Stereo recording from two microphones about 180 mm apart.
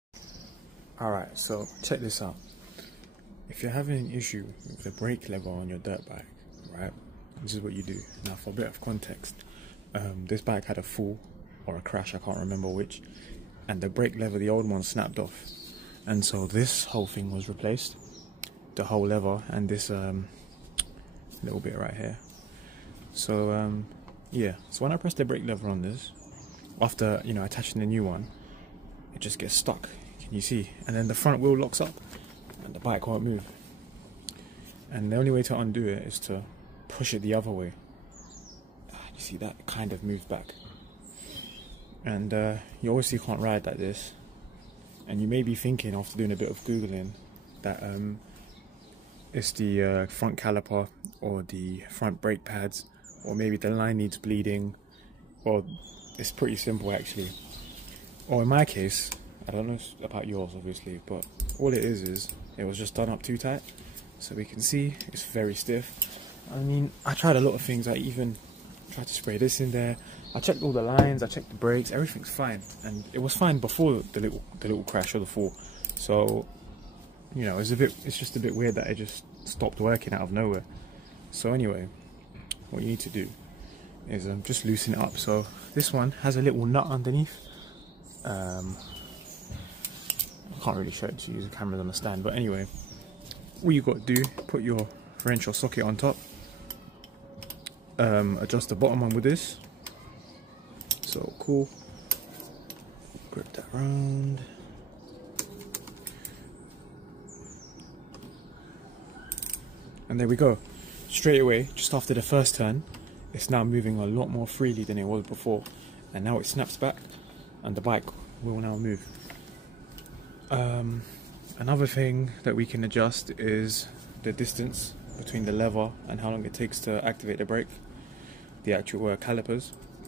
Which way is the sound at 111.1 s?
40° right (ahead or behind).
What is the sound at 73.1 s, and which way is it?
Speech, 35° right (ahead or behind).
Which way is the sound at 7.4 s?
60° right (ahead or behind).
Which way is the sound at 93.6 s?
70° right (ahead or behind).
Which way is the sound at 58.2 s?
60° right (ahead or behind).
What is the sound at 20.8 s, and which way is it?
Chewing, 55° right (ahead or behind).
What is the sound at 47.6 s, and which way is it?
Speech, 60° right (ahead or behind).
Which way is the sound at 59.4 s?
40° right (ahead or behind).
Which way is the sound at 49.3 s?
75° right (ahead or behind).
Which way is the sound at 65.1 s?
45° right (ahead or behind).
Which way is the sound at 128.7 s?
50° right (ahead or behind).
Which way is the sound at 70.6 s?
20° left (ahead or behind).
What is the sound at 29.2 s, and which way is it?
Speech, 45° right (ahead or behind).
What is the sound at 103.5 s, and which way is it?
Speech, 70° right (ahead or behind).